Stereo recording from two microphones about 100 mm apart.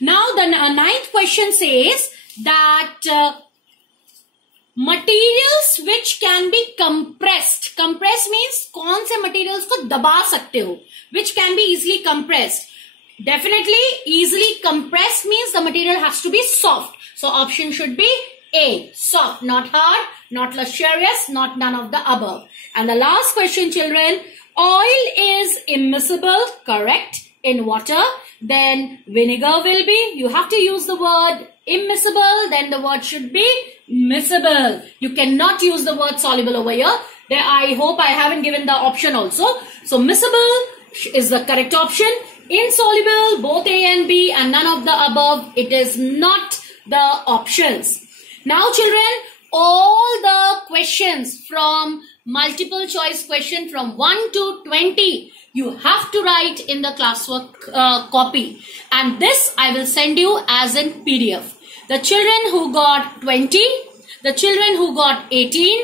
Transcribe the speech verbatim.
Now the ninth question says that uh, materials which can be compressed. Compressed means कौन से materials को दबा सकते हो, which can be easily compressed. Definitely easily compressed means the material has to be soft. So option should be A, soft, not hard, not luxurious, not none of the above. And the last question, children, oil is immiscible, correct, in water. Then vinegar will be, you have to use the word immiscible, then the word should be miscible. You cannot use the word soluble over here. There, I hope I haven't given the option also. So miscible is the correct option. Insoluble, both A and B, and none of the above. It is not the options. Now children, all the questions from multiple choice question from one to twenty, you have to write in the classwork uh, copy. And this I will send you as in P D F. The children who got twenty, the children who got eighteen,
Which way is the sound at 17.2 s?
55° left (ahead or behind).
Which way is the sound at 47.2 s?
50° left (ahead or behind).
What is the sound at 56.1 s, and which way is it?
A woman's voice, centre (ahead or behind).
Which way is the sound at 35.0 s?
30° left (ahead or behind).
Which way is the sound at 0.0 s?
60° left (ahead or behind).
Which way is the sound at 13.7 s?
40° left (ahead or behind).